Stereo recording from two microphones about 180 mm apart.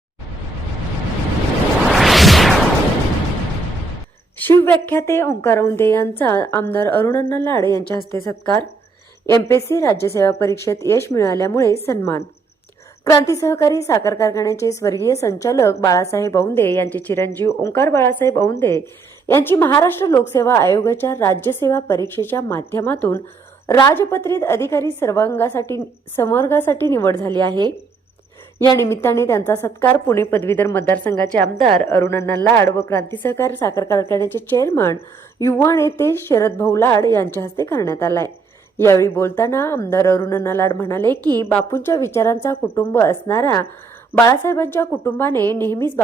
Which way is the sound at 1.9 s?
Centre (ahead or behind).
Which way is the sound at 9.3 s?
15° left (ahead or behind).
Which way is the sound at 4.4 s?
10° left (ahead or behind).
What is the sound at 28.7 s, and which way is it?
A woman's voice, 15° left (ahead or behind).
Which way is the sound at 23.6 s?
15° left (ahead or behind).